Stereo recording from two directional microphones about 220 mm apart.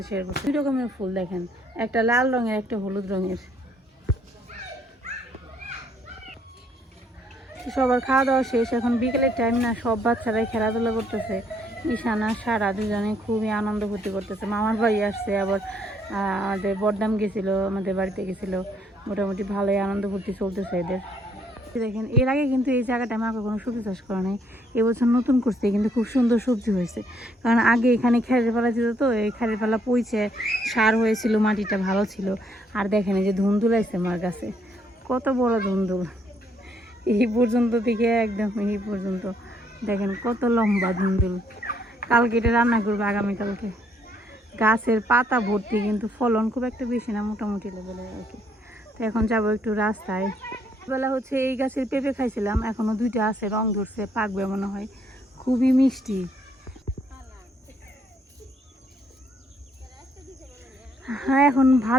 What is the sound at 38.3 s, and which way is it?
Speech, 10° right (ahead or behind).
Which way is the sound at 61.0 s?
Centre (ahead or behind).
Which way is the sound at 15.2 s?
5° right (ahead or behind).